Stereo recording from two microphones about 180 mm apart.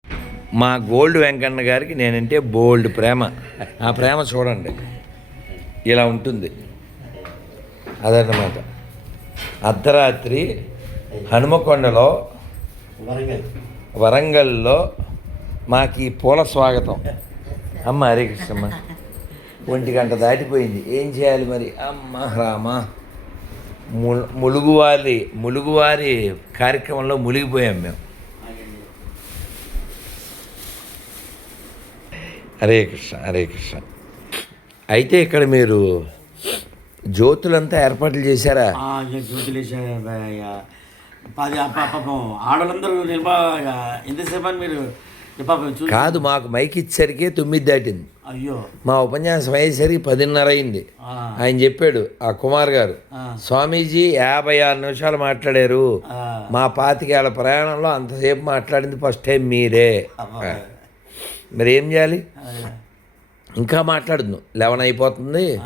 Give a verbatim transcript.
మా గోల్డ్ వెంకన్న గారికి నేనంటే బోల్డ్ ప్రేమ. ఆ ప్రేమ చూడండి ఇలా ఉంటుంది. అదన్నమాట. అర్ధరాత్రి హనుమకొండలో వరంగల్లో మాకు ఈ పూల స్వాగతం. అమ్మ హరే కృష్ణమ్మ. ఒంటి గంట దాటిపోయింది, ఏం చేయాలి మరి? అమ్మ రామ, ములుగువారి ములుగువారి కార్యక్రమంలో మునిగిపోయాం మేము. హరే కృష్ణ హరే కృష్ణ. అయితే ఇక్కడ మీరు జ్యోతులంతా ఏర్పాట్లు చేశారా? జ్యోతులు వేసారా? అది పాపం ఆడలందరూ నిల్వ ఎంతసేపు అని మీరు కాదు, మాకు మైక్ ఇచ్చేసరికి తొమ్మిది దాటింది. అయ్యో, మా ఉపన్యాసం అయ్యేసరికి పదిన్నర అయింది. ఆయన చెప్పాడు ఆ కుమార్ గారు, స్వామీజీ యాభై ఆరు నిమిషాలు మాట్లాడారు, మా పాతికేళ్ల ప్రయాణంలో అంతసేపు మాట్లాడింది ఫస్ట్ టైం మీరే. మరి ఏం చేయాలి? ఇంకా మాట్లాడుతున్నాం, లెవెన్ అయిపోతుంది.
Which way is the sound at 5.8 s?
10° left (ahead or behind).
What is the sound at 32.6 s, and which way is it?
Speech, 5° right (ahead or behind).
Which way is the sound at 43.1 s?
5° left (ahead or behind).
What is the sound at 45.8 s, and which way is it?
Speech, 20° left (ahead or behind).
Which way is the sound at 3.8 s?
30° left (ahead or behind).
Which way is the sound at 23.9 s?
15° left (ahead or behind).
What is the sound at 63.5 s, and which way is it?
Speech, 20° left (ahead or behind).